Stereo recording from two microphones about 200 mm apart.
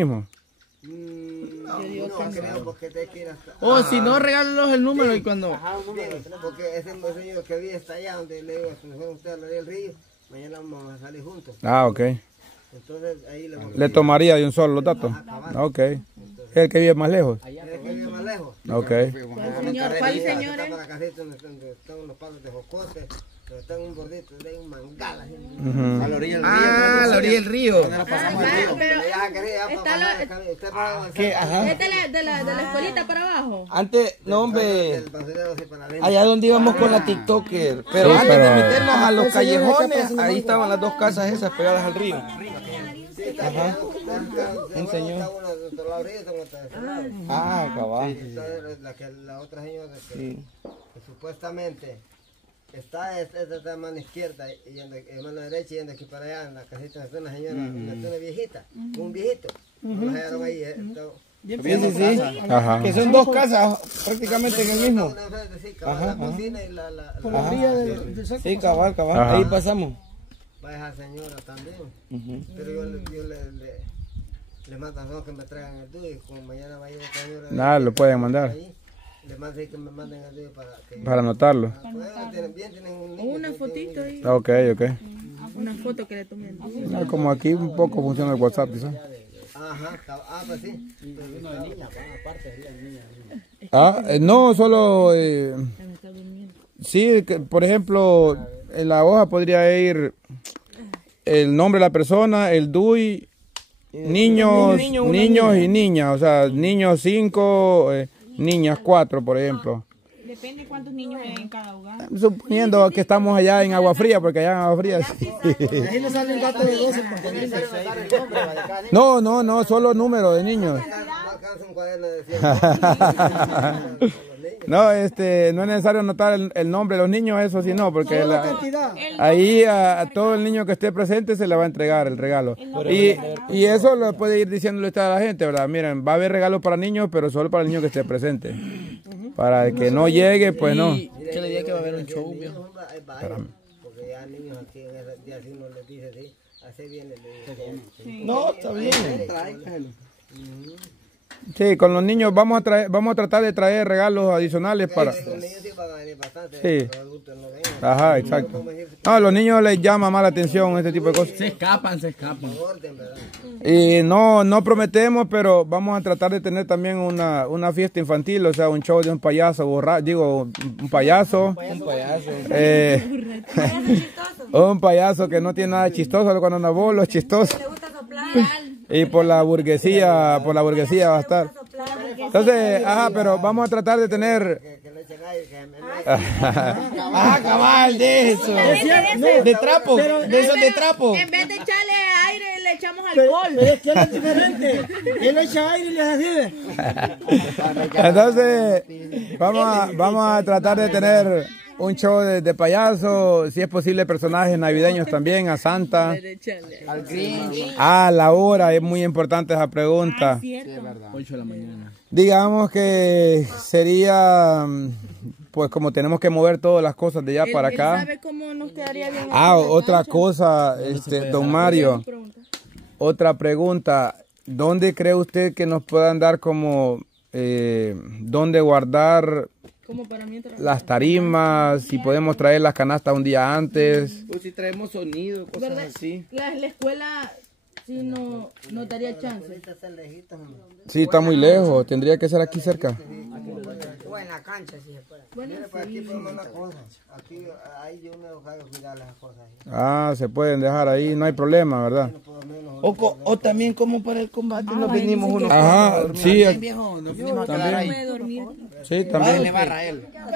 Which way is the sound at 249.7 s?
15° right (ahead or behind).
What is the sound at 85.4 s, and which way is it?
Speech, 50° right (ahead or behind).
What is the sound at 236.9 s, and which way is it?
Speech, 50° right (ahead or behind).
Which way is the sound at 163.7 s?
15° right (ahead or behind).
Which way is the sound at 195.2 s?
65° left (ahead or behind).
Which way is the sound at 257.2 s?
15° left (ahead or behind).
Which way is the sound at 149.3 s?
50° left (ahead or behind).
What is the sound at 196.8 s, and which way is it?
A man's voice, 5° left (ahead or behind).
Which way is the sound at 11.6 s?
10° right (ahead or behind).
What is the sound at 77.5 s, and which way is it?
Speech, 15° right (ahead or behind).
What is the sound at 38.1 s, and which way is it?
A woman's voice, 50° right (ahead or behind).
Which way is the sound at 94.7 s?
25° right (ahead or behind).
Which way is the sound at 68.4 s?
40° right (ahead or behind).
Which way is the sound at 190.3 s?
40° right (ahead or behind).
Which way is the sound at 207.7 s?
15° right (ahead or behind).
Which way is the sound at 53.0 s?
Centre (ahead or behind).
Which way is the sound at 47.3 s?
35° right (ahead or behind).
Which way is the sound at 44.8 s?
40° right (ahead or behind).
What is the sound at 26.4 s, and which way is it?
A man's voice, 55° right (ahead or behind).